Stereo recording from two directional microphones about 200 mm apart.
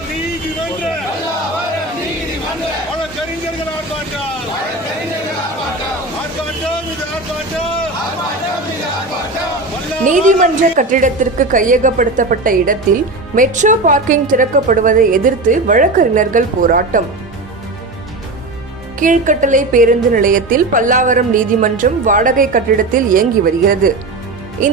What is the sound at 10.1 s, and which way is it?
A woman's voice, 40° right (ahead or behind).